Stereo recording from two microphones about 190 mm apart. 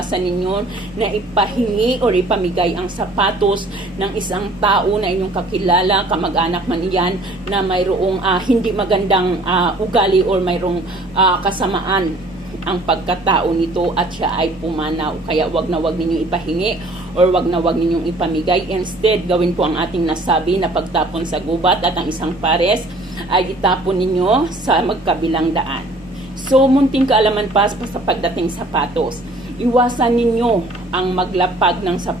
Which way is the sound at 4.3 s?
25° right (ahead or behind).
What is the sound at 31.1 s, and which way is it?
A woman's voice, 30° right (ahead or behind).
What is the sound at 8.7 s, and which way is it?
A woman's voice, 25° right (ahead or behind).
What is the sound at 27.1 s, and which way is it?
A woman's voice, 30° right (ahead or behind).